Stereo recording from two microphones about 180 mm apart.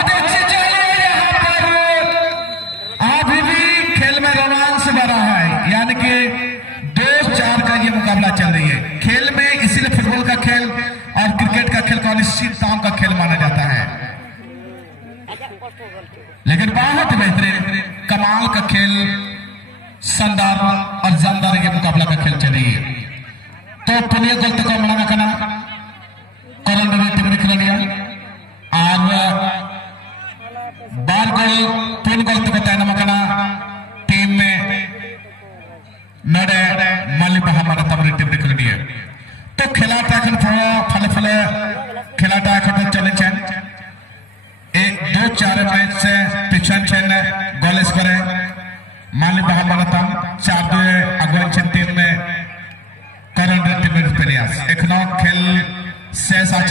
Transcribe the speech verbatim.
अभी भी खेल में रोमांच बढ़ा है, यानी कि दो चार का ये मुकाबला चल रही है। खेल में इसीलिए फुटबॉल का खेल और क्रिकेट का खेल को अनिश्चितताओं का खेल माना जाता है, लेकिन बहुत बेहतरीन कमाल का खेल, शानदार और जानदार ये मुकाबला का खेल चलेगी। तो पुलिया गलती को मना करना करल में टीम ने खेल लिया और बार गोल तीन गलती को तय करना टीम में नडे मालिक हमारा तमरी टीम ने खेल लिया। तो खेलाटा এখন फले फले खेलाटा এখন चले एक दो चार मैच से पिछन छेन गोल स्कोर मालिक हमारा तम चार दो अगले टीम में करंट टीम में प्रयास एक खेल शेष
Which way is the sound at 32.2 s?
65° right (ahead or behind).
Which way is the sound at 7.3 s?
75° right (ahead or behind).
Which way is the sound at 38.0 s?
80° right.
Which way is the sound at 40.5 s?
90° right.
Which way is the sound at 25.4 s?
65° right (ahead or behind).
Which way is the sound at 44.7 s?
80° right.